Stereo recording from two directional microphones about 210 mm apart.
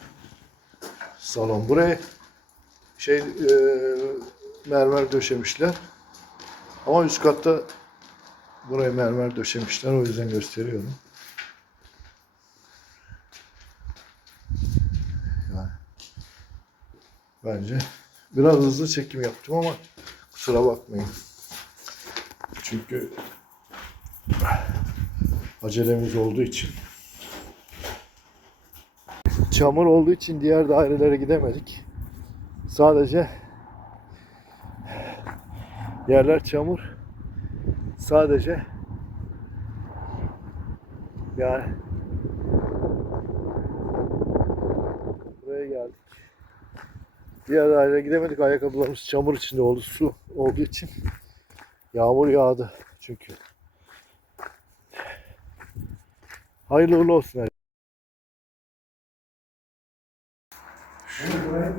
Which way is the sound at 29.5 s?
20° right (ahead or behind).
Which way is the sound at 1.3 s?
10° right (ahead or behind).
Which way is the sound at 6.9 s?
10° right (ahead or behind).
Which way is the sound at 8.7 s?
5° right (ahead or behind).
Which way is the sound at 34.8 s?
10° right (ahead or behind).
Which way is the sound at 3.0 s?
5° right (ahead or behind).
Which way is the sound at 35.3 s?
5° right (ahead or behind).